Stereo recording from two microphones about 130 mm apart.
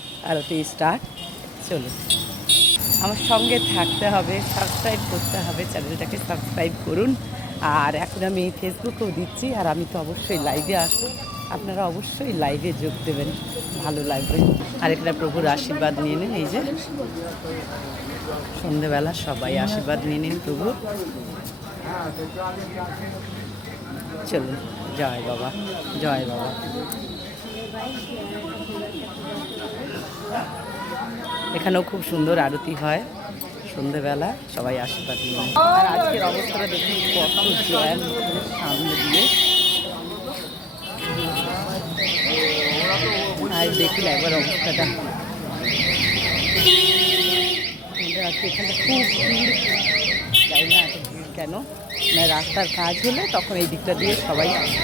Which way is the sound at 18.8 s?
10° left (ahead or behind).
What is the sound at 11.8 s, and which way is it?
Speech, 20° right (ahead or behind).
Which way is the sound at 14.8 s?
Centre (ahead or behind).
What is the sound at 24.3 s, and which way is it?
Speech, 5° left (ahead or behind).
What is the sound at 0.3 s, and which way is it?
Speech, 15° right (ahead or behind).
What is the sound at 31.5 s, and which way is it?
Speech, 5° left (ahead or behind).